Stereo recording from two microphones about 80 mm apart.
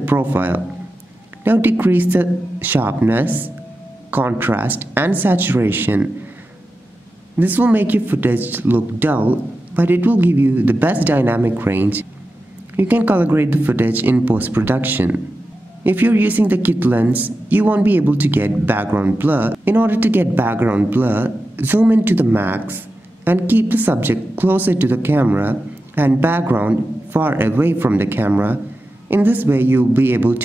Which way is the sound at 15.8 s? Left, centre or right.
Right.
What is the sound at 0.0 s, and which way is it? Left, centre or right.
Speech, right.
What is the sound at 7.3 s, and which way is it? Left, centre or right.
Speech, right.